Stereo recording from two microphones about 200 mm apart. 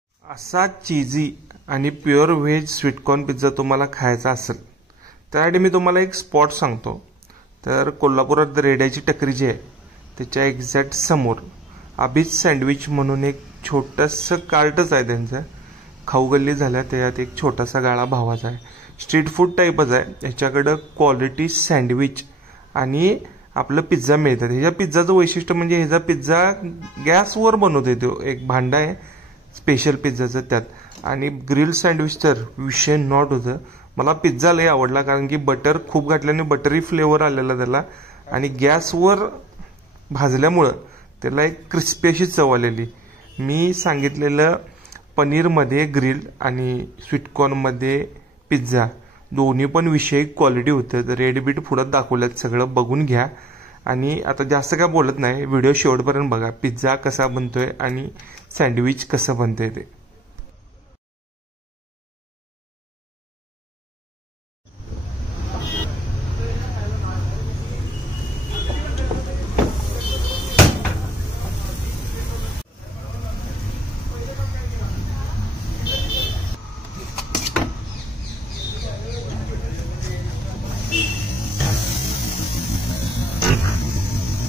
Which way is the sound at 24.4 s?
15° right (ahead or behind).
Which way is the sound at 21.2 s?
50° right (ahead or behind).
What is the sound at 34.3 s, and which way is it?
Speech, 15° right (ahead or behind).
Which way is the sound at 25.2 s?
45° right (ahead or behind).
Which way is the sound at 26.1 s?
10° right (ahead or behind).